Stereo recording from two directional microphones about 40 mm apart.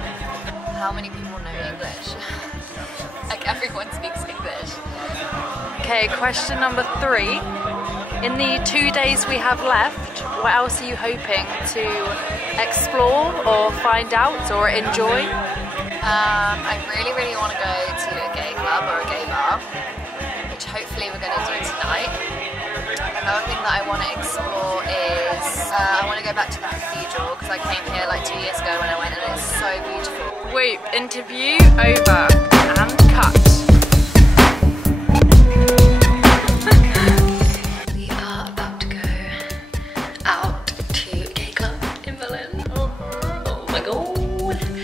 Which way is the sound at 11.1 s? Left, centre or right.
Left.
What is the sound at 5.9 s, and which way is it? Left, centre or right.
A woman's voice, left.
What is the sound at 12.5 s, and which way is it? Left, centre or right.
A woman's voice, left.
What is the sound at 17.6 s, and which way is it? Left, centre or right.
Music, centre.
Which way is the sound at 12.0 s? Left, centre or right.
Right.